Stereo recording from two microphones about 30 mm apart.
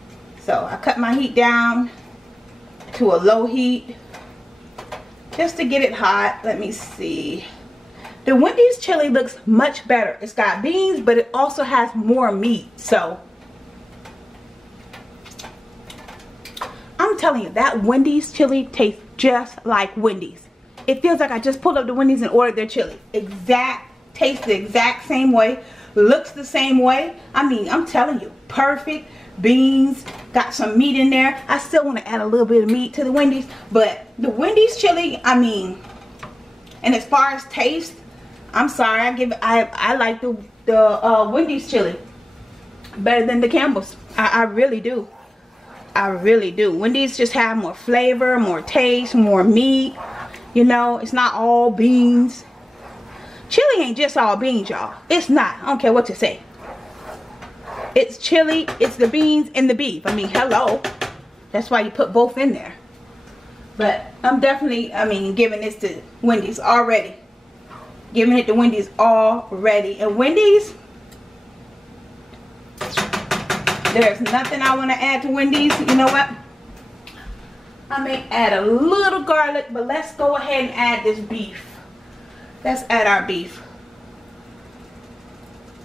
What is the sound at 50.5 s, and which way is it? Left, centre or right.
A woman's voice, centre.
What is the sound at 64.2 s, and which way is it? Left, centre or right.
Speech, left.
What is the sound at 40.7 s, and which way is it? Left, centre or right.
A woman's voice, centre.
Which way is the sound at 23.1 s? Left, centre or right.
Centre.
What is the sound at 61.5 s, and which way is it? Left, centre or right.
A woman's voice, centre.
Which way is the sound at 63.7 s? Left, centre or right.
Centre.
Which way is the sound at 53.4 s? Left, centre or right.
Centre.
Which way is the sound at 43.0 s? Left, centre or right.
Centre.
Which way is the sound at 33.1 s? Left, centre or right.
Centre.